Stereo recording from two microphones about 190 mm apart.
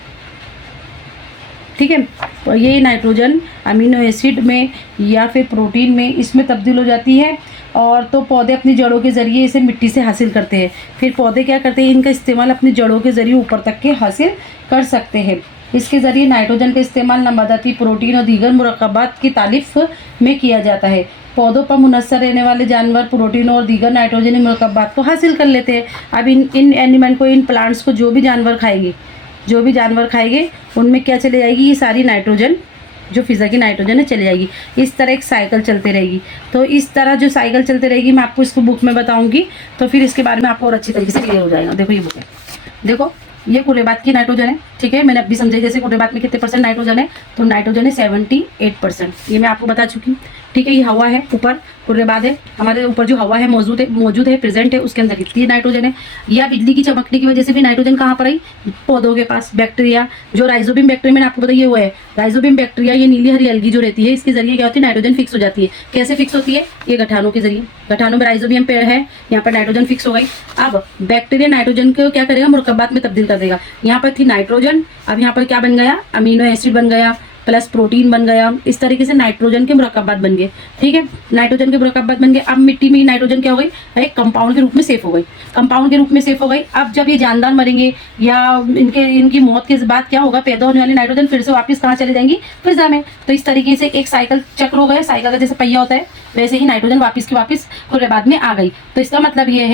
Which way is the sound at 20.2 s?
60° left (ahead or behind).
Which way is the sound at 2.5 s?
70° left (ahead or behind).